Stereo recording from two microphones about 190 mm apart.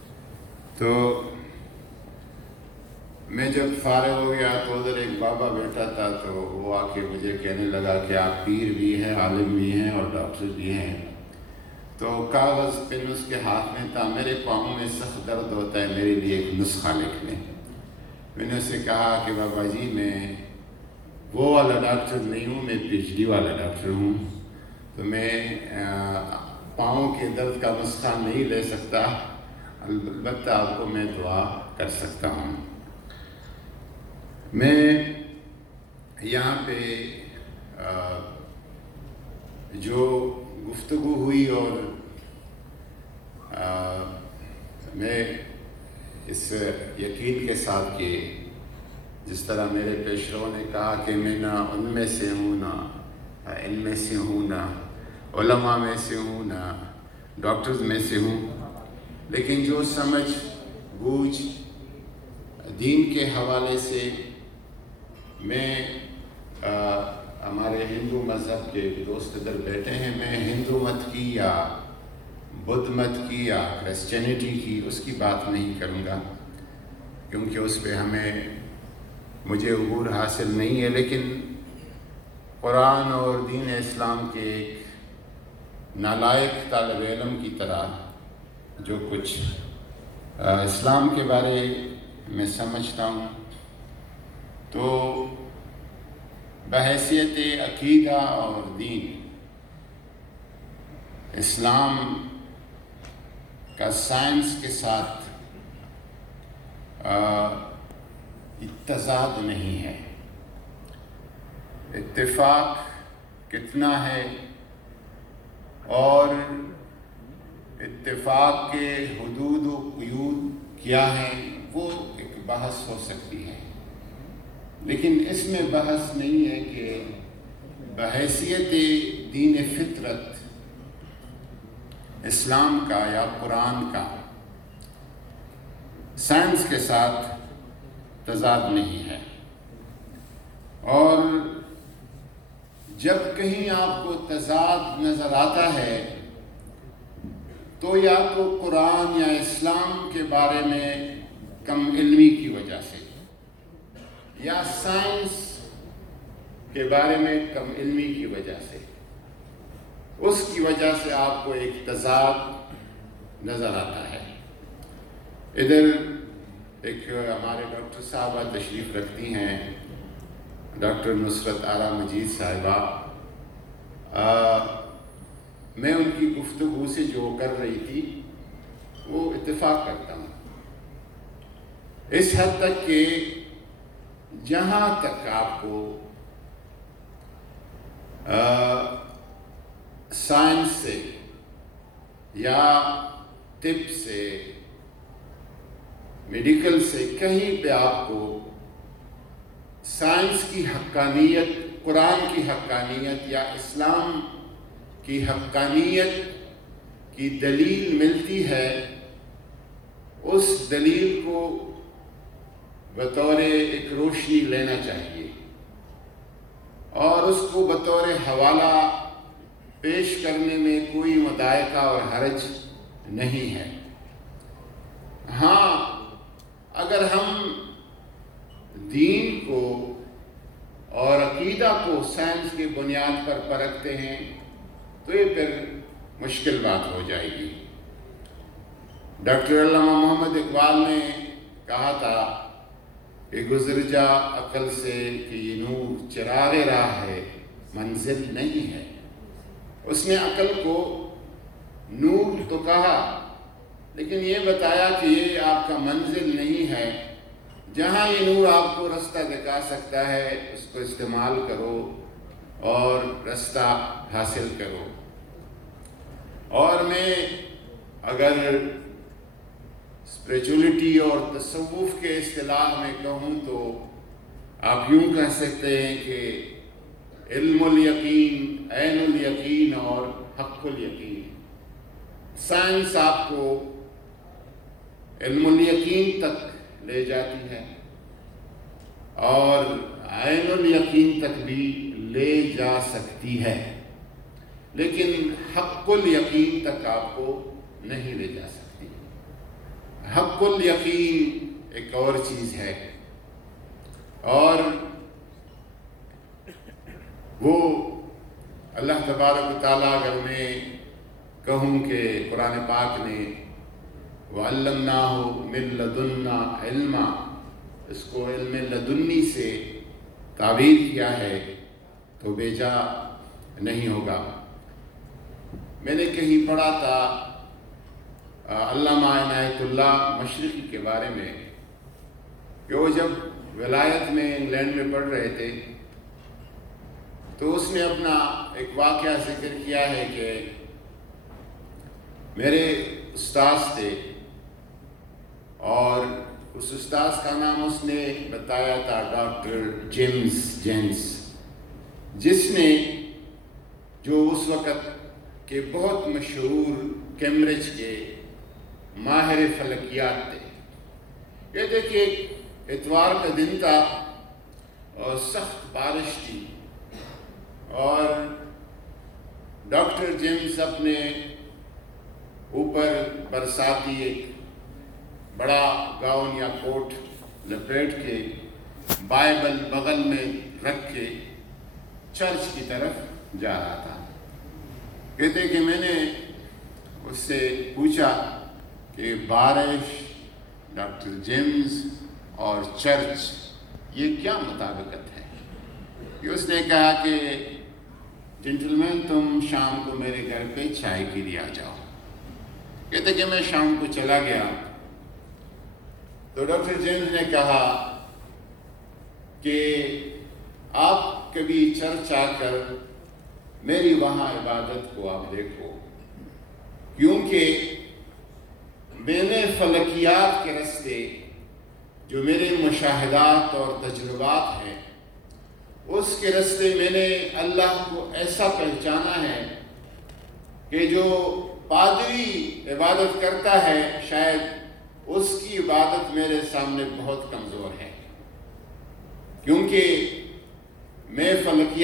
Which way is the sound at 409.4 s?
40° right (ahead or behind).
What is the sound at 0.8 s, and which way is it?
Speech, 60° right (ahead or behind).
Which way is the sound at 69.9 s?
40° left (ahead or behind).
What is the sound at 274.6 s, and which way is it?
A man's voice, 50° right (ahead or behind).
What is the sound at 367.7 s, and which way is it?
A man's voice, 50° right (ahead or behind).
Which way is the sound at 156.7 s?
50° right (ahead or behind).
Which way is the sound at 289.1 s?
50° right (ahead or behind).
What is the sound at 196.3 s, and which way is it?
A man's voice, 50° right (ahead or behind).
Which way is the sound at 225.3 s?
50° right (ahead or behind).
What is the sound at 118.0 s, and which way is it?
Mantra, 40° right (ahead or behind).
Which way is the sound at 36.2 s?
60° right (ahead or behind).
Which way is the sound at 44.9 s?
45° right (ahead or behind).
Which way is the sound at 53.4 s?
15° right (ahead or behind).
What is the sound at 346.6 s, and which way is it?
A man's voice, 50° right (ahead or behind).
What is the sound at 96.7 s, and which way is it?
A man's voice, 35° right (ahead or behind).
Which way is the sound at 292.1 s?
50° right (ahead or behind).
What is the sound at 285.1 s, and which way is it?
A man's voice, 50° right (ahead or behind).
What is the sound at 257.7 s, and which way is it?
A man's voice, 50° right (ahead or behind).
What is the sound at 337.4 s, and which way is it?
A man's voice, 50° right (ahead or behind).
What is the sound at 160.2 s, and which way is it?
A man's voice, 50° right (ahead or behind).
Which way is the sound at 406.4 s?
40° right (ahead or behind).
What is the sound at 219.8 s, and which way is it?
Speech, 50° right (ahead or behind).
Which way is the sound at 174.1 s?
50° right (ahead or behind).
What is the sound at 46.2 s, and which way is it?
Speech, 40° right (ahead or behind).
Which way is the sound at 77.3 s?
60° left (ahead or behind).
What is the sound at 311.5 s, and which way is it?
A man's voice, 50° right (ahead or behind).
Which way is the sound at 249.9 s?
50° right (ahead or behind).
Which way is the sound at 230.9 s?
50° right (ahead or behind).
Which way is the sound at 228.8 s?
50° right (ahead or behind).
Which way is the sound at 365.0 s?
50° right (ahead or behind).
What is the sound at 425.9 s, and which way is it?
A man's voice, 40° right (ahead or behind).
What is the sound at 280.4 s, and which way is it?
A man's voice, 50° right (ahead or behind).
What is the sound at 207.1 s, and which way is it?
A man's voice, 50° right (ahead or behind).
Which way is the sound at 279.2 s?
50° right (ahead or behind).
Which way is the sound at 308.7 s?
50° right (ahead or behind).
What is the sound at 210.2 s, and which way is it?
A man's voice, 50° right (ahead or behind).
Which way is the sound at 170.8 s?
50° right (ahead or behind).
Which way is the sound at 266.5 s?
50° right (ahead or behind).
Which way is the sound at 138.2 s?
50° right (ahead or behind).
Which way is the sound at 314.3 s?
50° right (ahead or behind).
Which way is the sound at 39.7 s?
55° right (ahead or behind).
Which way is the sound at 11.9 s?
45° right (ahead or behind).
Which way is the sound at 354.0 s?
50° right (ahead or behind).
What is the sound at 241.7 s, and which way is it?
A man's voice, 50° right (ahead or behind).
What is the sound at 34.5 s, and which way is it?
A man's voice, 60° right (ahead or behind).